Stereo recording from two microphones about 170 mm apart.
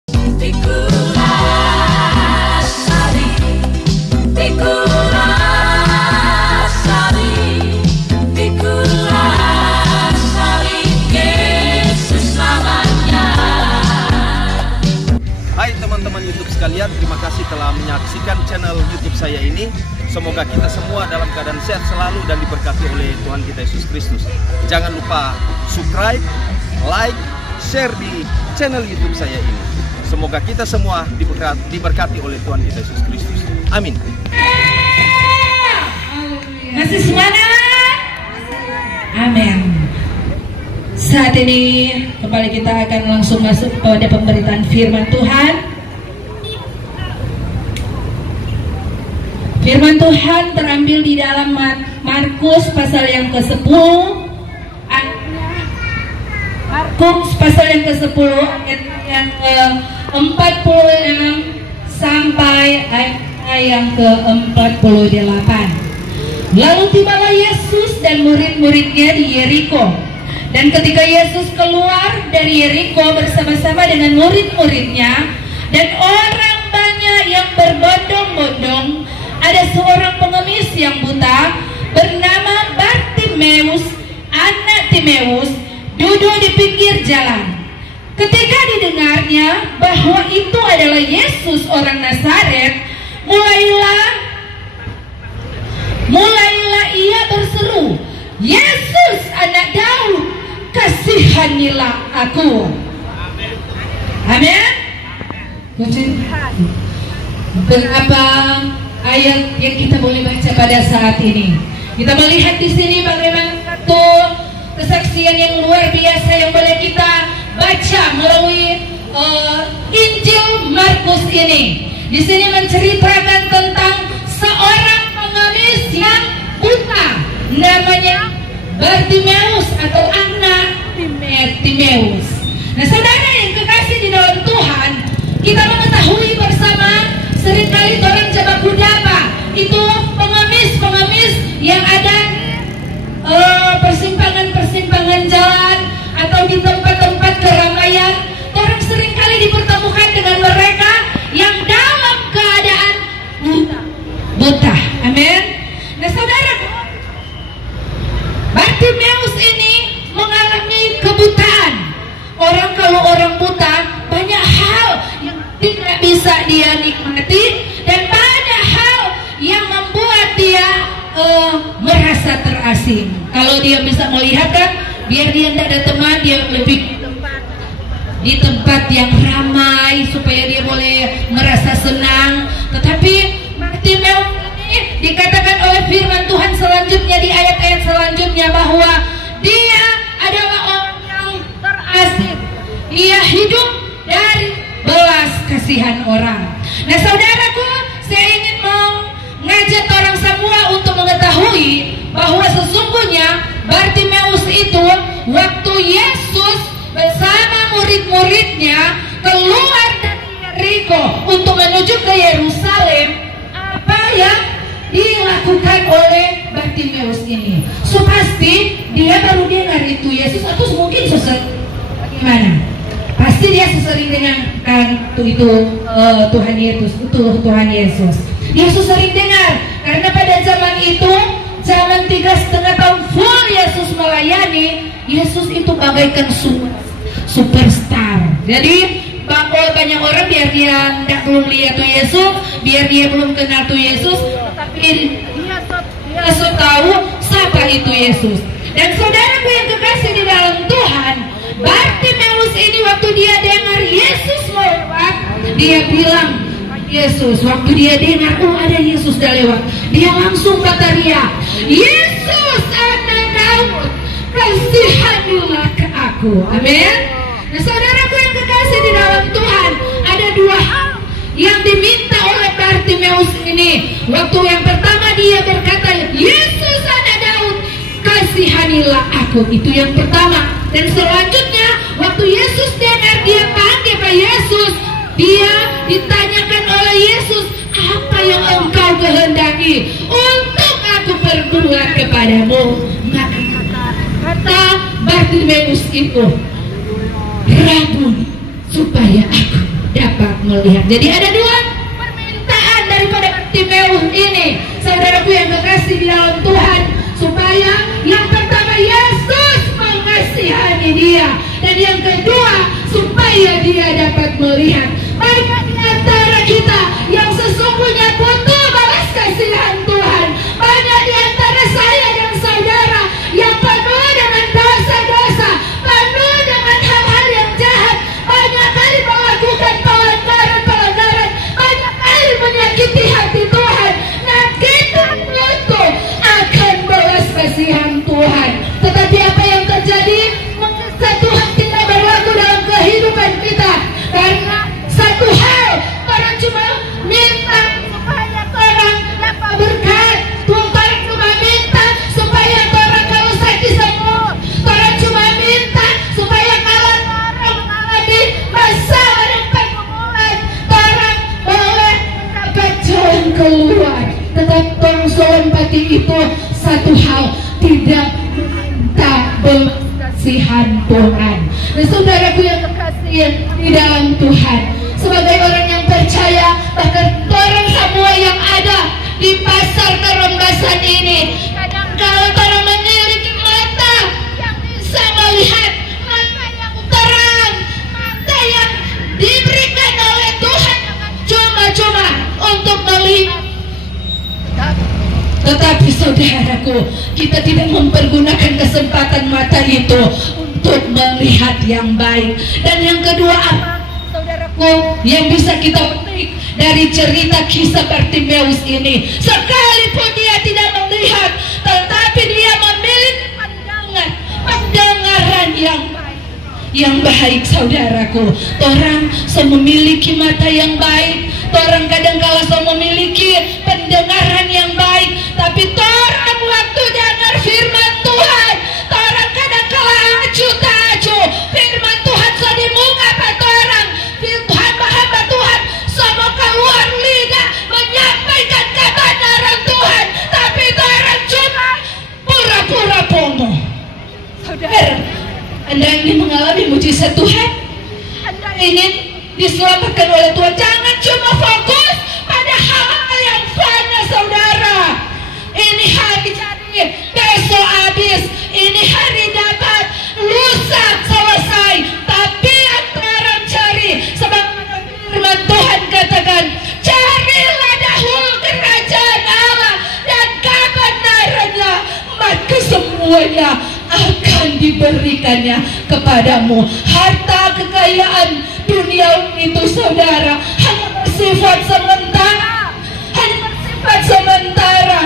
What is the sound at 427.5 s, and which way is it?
Child singing, 55° right (ahead or behind).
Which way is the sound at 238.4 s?
75° right (ahead or behind).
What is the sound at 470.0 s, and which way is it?
Music, 55° right (ahead or behind).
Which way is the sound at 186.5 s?
90° right.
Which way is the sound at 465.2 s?
55° right (ahead or behind).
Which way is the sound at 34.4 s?
90° right.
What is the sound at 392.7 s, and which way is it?
Child singing, 55° right (ahead or behind).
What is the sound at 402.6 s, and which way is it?
Music, 55° right (ahead or behind).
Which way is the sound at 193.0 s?
80° right.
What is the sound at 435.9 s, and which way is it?
Child singing, 55° right (ahead or behind).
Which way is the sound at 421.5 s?
50° right (ahead or behind).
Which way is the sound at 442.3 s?
55° right (ahead or behind).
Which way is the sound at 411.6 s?
55° right (ahead or behind).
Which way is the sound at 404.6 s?
55° right (ahead or behind).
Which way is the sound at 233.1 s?
75° right (ahead or behind).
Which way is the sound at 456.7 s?
55° right (ahead or behind).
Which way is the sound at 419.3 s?
50° right (ahead or behind).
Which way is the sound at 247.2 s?
70° right (ahead or behind).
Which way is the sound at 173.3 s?
90° right.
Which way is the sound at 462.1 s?
55° right (ahead or behind).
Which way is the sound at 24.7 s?
Centre (ahead or behind).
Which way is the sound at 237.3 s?
75° right (ahead or behind).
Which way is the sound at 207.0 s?
70° right (ahead or behind).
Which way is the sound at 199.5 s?
80° right.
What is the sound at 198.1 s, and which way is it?
Female singing, 80° right.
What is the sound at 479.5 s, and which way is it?
Speech, 60° right (ahead or behind).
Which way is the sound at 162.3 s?
90° right.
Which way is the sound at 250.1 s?
60° right (ahead or behind).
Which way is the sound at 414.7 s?
55° right (ahead or behind).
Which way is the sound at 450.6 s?
55° right (ahead or behind).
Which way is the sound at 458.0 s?
55° right (ahead or behind).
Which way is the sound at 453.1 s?
55° right (ahead or behind).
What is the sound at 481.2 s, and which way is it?
Speech, 55° right (ahead or behind).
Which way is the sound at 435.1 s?
55° right (ahead or behind).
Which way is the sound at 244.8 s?
70° right (ahead or behind).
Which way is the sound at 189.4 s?
80° right.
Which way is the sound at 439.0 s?
55° right (ahead or behind).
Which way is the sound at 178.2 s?
80° right.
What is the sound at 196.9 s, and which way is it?
A woman's voice, 75° right (ahead or behind).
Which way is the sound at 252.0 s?
80° right.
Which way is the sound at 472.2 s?
60° right (ahead or behind).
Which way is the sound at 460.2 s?
55° right (ahead or behind).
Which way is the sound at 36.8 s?
90° right.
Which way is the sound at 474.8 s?
50° right (ahead or behind).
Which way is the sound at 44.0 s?
90° right.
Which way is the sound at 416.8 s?
50° right (ahead or behind).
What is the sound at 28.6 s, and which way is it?
Speech, 5° right (ahead or behind).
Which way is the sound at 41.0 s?
85° right.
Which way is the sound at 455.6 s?
55° right (ahead or behind).